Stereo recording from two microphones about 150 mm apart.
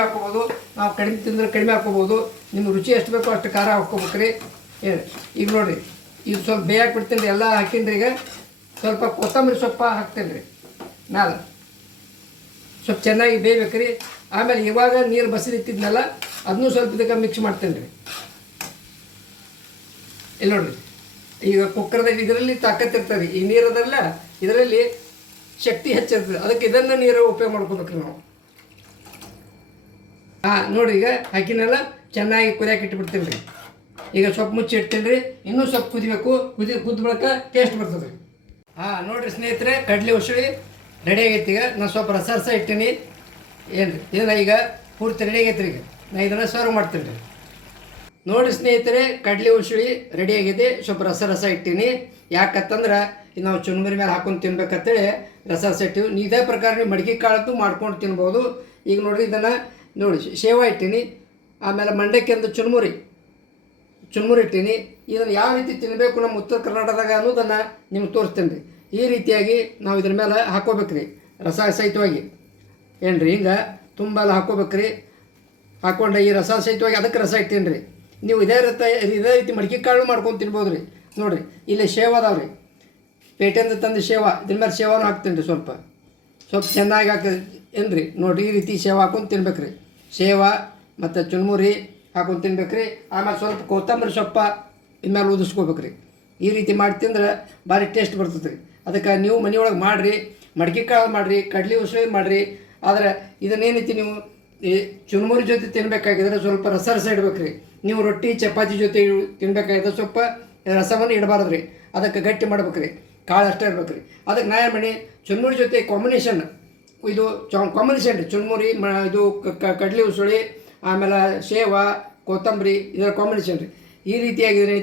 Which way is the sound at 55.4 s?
45° left (ahead or behind).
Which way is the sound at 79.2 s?
45° left (ahead or behind).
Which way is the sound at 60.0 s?
60° left (ahead or behind).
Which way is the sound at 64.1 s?
60° left (ahead or behind).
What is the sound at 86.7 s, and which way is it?
Speech, 45° left (ahead or behind).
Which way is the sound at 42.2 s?
35° left (ahead or behind).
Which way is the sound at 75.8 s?
45° left (ahead or behind).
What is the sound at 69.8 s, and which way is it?
Speech, 55° left (ahead or behind).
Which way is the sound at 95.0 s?
40° left (ahead or behind).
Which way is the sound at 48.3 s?
40° left (ahead or behind).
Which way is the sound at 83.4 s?
45° left (ahead or behind).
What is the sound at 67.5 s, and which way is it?
Speech, 55° left (ahead or behind).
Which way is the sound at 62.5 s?
55° left (ahead or behind).